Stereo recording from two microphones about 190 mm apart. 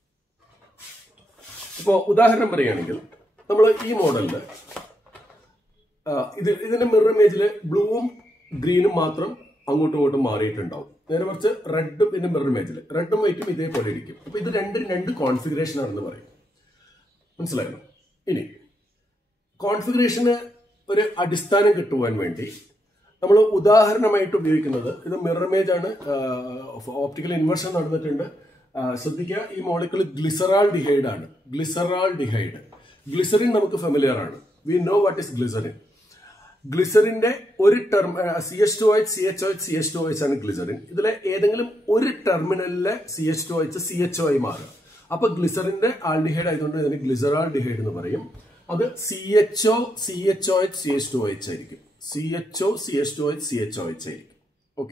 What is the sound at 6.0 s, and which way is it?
A man's voice, 15° left (ahead or behind).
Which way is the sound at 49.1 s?
20° left (ahead or behind).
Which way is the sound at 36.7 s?
15° left (ahead or behind).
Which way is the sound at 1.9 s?
10° left (ahead or behind).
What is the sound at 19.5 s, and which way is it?
A man's voice, 20° left (ahead or behind).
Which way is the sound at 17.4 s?
20° left (ahead or behind).